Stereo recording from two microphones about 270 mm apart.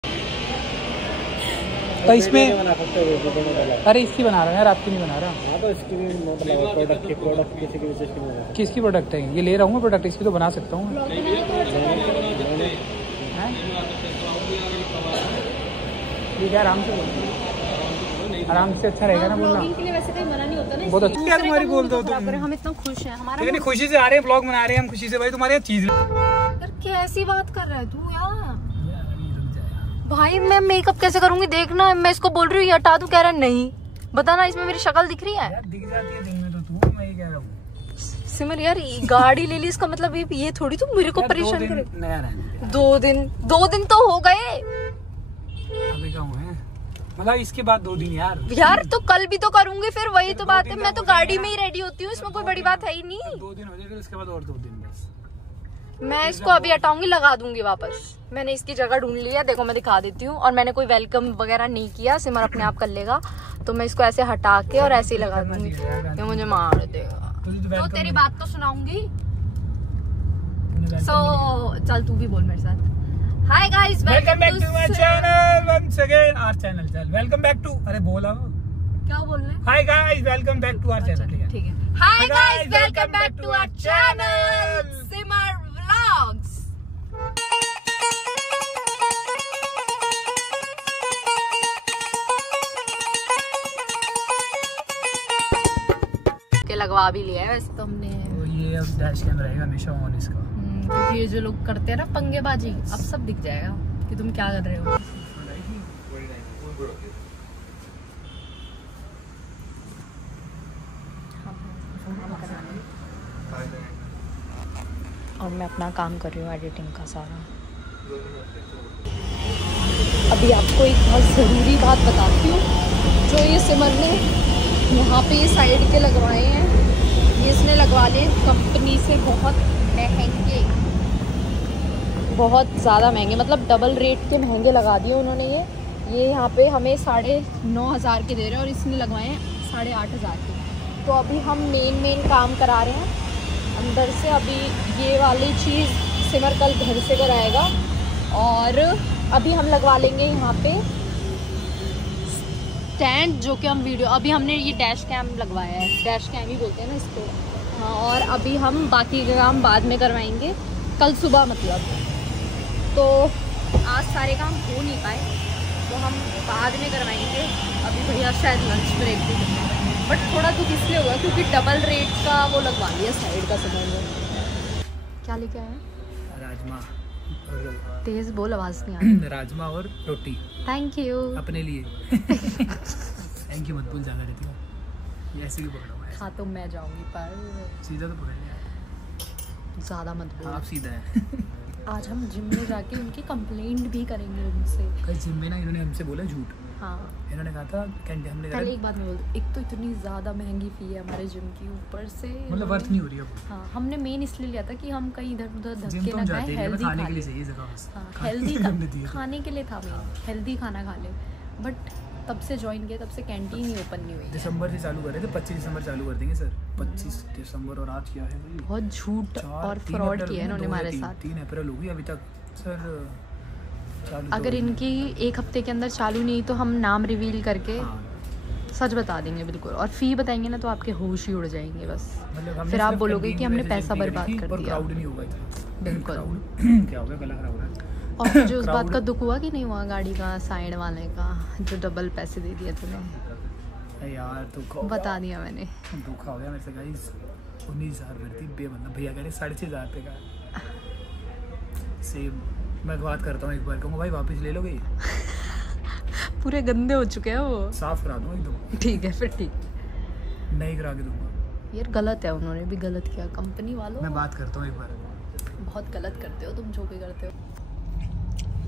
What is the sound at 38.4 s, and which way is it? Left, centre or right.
Speech, centre.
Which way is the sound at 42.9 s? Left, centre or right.
Centre.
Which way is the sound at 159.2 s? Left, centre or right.
Left.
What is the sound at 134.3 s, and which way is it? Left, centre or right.
Speech, centre.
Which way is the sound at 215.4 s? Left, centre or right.
Centre.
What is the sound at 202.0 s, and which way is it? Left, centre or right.
A woman's voice, centre.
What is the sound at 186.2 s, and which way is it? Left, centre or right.
A woman's voice, centre.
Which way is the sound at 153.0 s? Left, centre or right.
Centre.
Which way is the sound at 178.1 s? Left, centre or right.
Centre.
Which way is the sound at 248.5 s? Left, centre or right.
Centre.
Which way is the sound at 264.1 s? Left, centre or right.
Centre.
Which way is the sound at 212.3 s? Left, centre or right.
Centre.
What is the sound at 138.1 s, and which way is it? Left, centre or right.
Speech, centre.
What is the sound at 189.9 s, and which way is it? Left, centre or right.
A woman's voice, centre.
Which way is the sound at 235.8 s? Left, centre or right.
Centre.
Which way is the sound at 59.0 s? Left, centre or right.
Centre.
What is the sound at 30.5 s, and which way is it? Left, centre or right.
Speech, centre.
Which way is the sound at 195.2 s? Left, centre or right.
Centre.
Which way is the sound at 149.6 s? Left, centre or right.
Centre.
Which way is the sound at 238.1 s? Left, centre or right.
Centre.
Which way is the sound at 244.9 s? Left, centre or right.
Centre.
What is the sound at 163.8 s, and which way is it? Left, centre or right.
Speech, centre.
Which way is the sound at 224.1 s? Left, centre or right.
Centre.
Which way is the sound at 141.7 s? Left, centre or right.
Centre.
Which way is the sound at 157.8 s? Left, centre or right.
Centre.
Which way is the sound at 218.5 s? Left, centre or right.
Centre.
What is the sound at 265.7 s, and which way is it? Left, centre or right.
A woman's voice, centre.